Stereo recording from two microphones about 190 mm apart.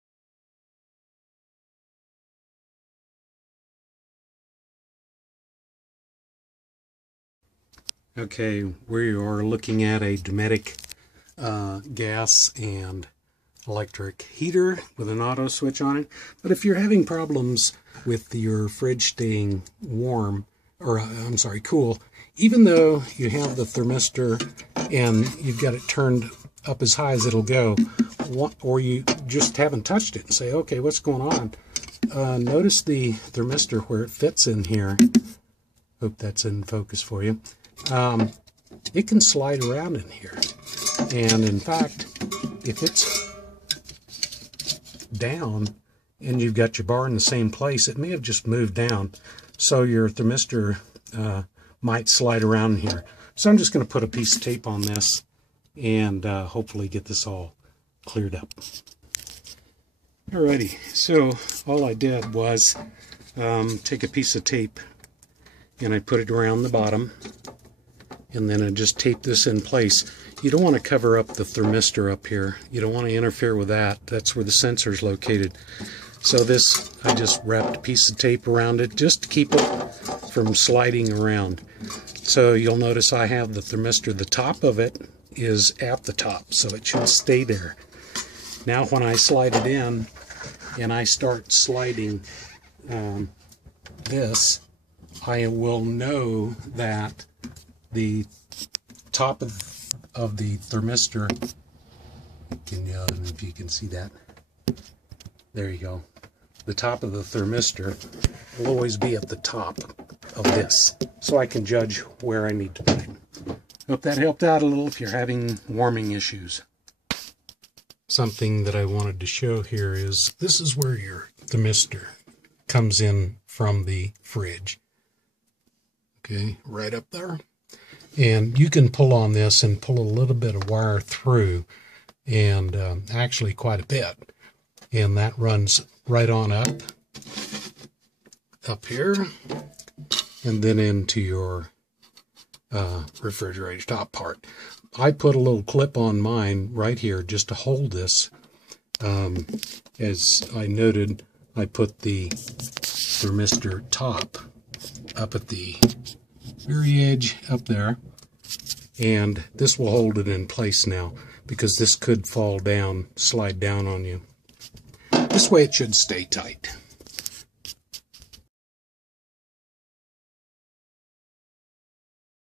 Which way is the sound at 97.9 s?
45° right (ahead or behind).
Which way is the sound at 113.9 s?
10° right (ahead or behind).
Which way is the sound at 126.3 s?
5° left (ahead or behind).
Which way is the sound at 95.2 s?
60° right (ahead or behind).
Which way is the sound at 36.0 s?
5° left (ahead or behind).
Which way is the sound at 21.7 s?
20° left (ahead or behind).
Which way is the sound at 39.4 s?
10° left (ahead or behind).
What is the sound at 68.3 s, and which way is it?
Speech, 50° right (ahead or behind).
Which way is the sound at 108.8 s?
10° left (ahead or behind).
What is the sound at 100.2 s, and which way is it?
Speech, 15° right (ahead or behind).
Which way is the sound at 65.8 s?
50° right (ahead or behind).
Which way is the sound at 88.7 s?
55° right (ahead or behind).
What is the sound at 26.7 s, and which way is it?
Speech, 15° left (ahead or behind).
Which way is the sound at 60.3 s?
55° right (ahead or behind).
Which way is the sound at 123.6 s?
5° left (ahead or behind).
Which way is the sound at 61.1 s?
40° right (ahead or behind).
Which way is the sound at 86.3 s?
60° right (ahead or behind).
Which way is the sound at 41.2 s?
10° left (ahead or behind).